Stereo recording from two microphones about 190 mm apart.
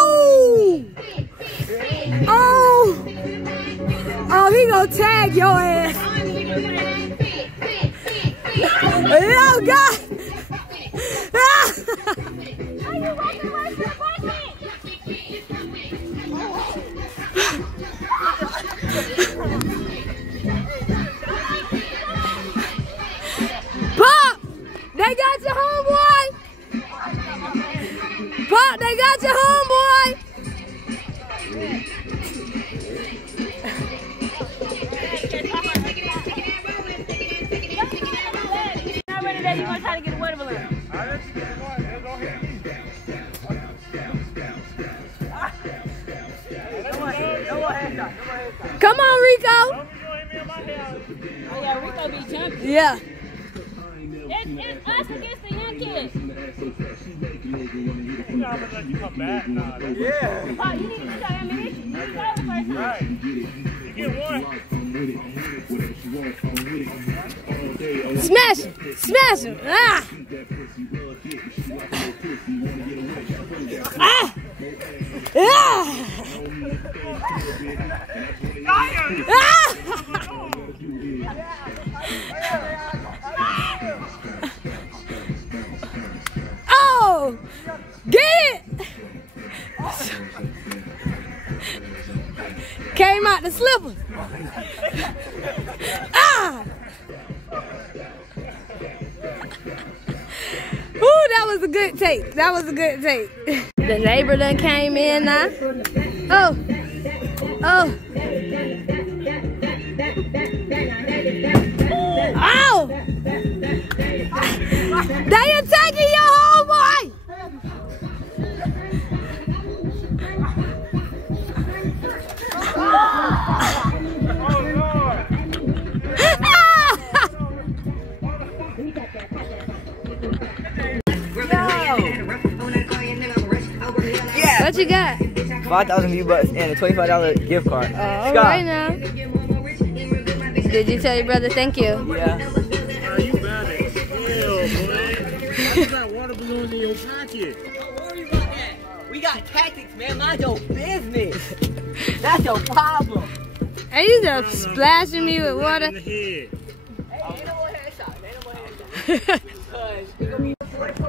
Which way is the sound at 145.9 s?
65° left (ahead or behind).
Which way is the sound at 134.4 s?
5° right (ahead or behind).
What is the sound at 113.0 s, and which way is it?
Music, 60° left (ahead or behind).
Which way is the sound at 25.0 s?
5° right (ahead or behind).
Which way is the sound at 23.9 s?
5° left (ahead or behind).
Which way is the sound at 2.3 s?
15° right (ahead or behind).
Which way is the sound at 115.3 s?
Centre (ahead or behind).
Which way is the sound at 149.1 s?
65° left (ahead or behind).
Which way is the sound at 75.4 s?
10° left (ahead or behind).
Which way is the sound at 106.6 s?
55° left (ahead or behind).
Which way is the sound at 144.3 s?
25° left (ahead or behind).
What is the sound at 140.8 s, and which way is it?
A woman's voice, centre (ahead or behind).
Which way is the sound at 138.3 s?
5° left (ahead or behind).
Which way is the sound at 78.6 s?
Centre (ahead or behind).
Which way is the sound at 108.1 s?
45° left (ahead or behind).